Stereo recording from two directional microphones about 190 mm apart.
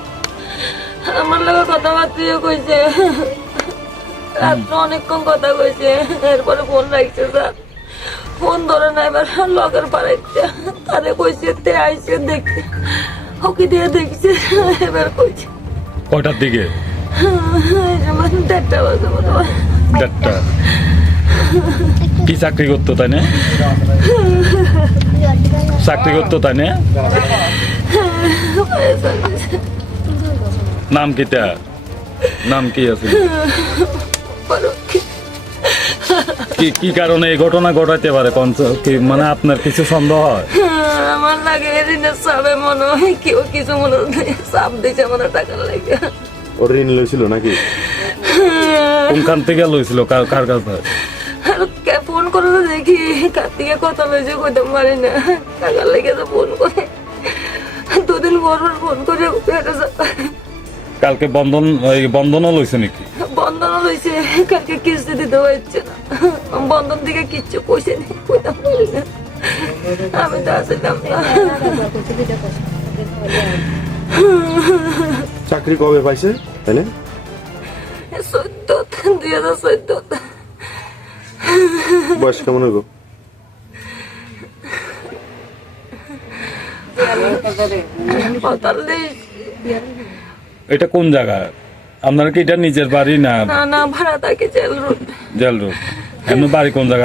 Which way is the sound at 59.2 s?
5° right (ahead or behind).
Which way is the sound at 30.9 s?
Centre (ahead or behind).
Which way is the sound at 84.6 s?
5° right (ahead or behind).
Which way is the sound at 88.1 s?
Centre (ahead or behind).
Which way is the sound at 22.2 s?
Centre (ahead or behind).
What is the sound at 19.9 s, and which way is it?
Vehicle, centre (ahead or behind).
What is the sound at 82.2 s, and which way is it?
Speech, 25° left (ahead or behind).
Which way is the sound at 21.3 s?
10° right (ahead or behind).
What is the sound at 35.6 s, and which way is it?
Speech, centre (ahead or behind).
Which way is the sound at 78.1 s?
Centre (ahead or behind).